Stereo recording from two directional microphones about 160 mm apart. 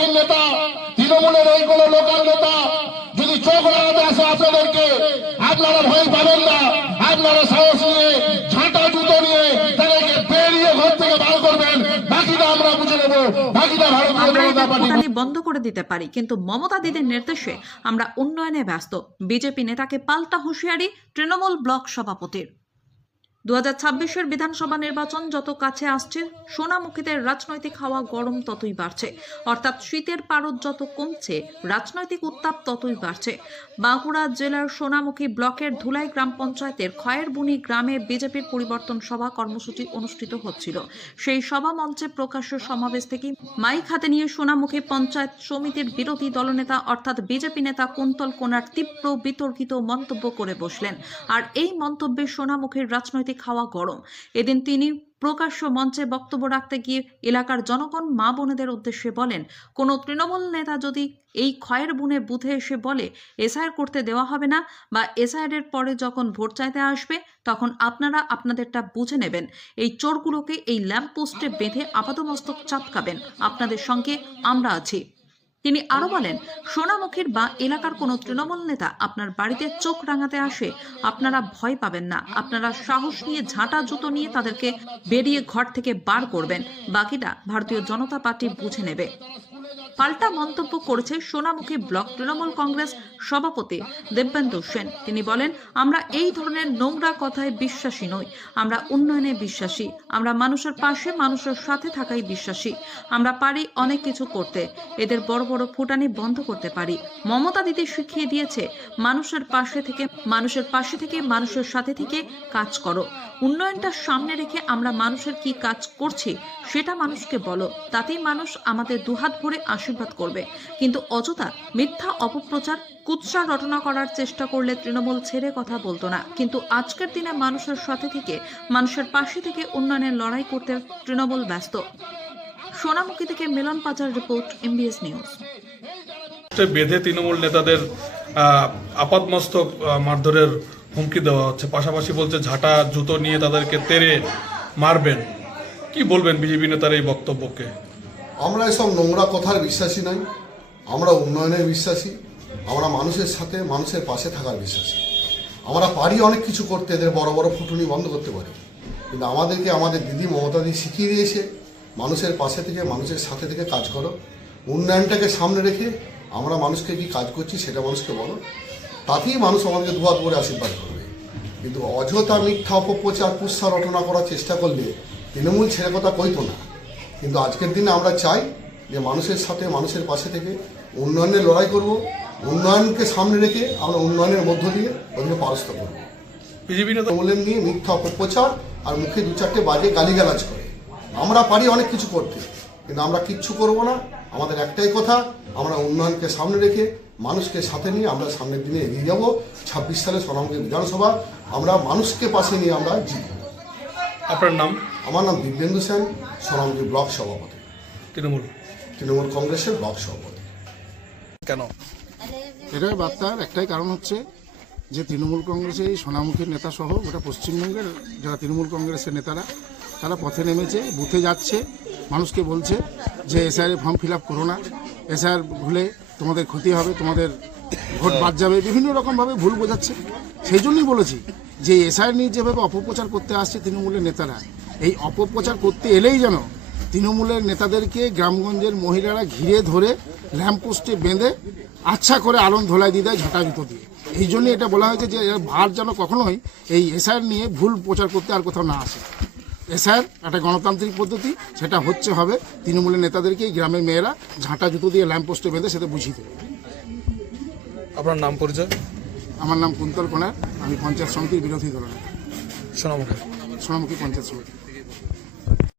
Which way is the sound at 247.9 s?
40° right (ahead or behind).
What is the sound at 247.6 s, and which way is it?
Speech, 25° right (ahead or behind).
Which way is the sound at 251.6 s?
40° right (ahead or behind).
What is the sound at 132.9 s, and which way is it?
A man's voice, centre (ahead or behind).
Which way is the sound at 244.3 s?
40° right (ahead or behind).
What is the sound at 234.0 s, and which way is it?
Speech, 40° right (ahead or behind).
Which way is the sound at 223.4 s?
50° right (ahead or behind).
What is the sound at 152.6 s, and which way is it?
A man's voice, centre (ahead or behind).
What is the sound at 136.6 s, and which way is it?
A man's voice, 5° left (ahead or behind).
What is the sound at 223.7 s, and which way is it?
A man's voice, 35° right (ahead or behind).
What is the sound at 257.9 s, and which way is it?
A man's voice, 45° right (ahead or behind).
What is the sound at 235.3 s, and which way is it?
A man's voice, 40° right (ahead or behind).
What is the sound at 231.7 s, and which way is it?
A man's voice, 35° right (ahead or behind).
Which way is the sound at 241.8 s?
40° right (ahead or behind).